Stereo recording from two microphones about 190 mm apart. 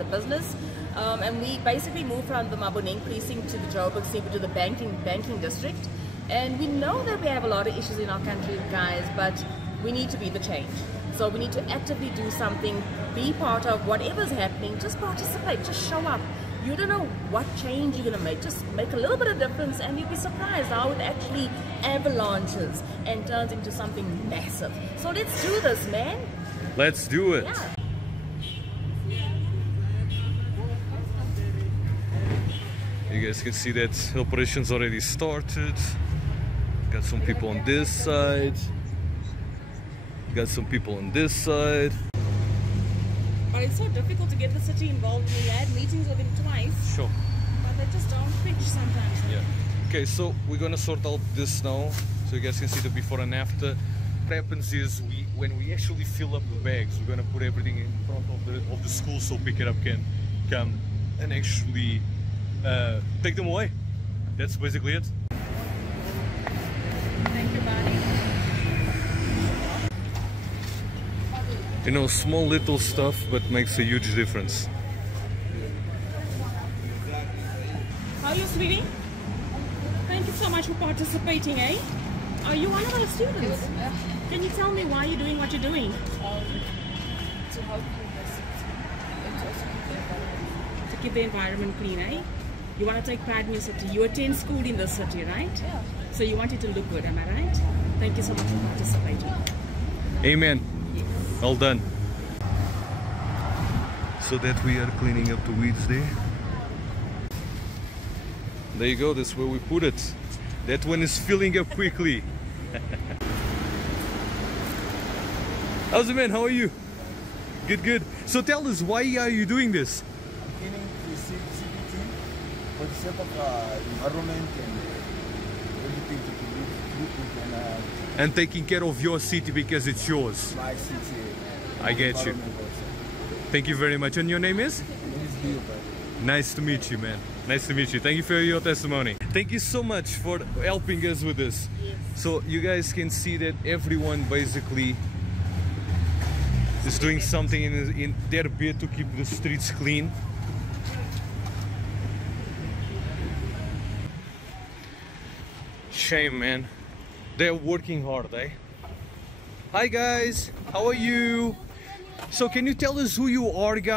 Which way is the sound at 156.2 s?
5° right (ahead or behind).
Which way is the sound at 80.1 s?
90° right.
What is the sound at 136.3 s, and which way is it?
Speech, 10° right (ahead or behind).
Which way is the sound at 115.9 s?
5° right (ahead or behind).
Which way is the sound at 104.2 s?
10° right (ahead or behind).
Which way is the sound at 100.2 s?
15° right (ahead or behind).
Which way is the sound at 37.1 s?
5° right (ahead or behind).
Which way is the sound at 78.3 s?
60° right (ahead or behind).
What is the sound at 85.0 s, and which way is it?
Speech, 90° right.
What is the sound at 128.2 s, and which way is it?
Speech, 5° right (ahead or behind).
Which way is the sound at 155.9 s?
15° left (ahead or behind).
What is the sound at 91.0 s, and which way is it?
A woman's voice, 75° right (ahead or behind).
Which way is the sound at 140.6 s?
10° right (ahead or behind).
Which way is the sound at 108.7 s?
5° right (ahead or behind).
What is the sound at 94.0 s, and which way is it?
Speech, 75° right (ahead or behind).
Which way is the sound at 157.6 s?
15° left (ahead or behind).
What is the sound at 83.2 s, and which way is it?
Speech, 90° right.